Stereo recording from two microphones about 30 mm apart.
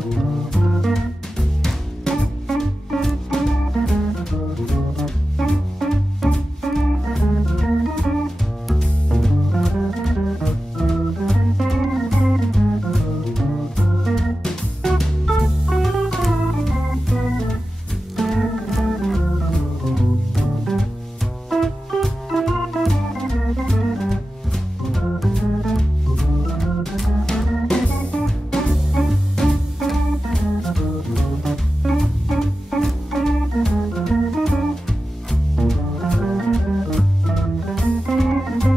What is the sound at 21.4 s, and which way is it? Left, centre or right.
Organ, centre.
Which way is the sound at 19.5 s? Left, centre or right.
Centre.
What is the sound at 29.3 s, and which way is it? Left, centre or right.
Organ, centre.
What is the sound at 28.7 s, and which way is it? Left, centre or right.
Music, centre.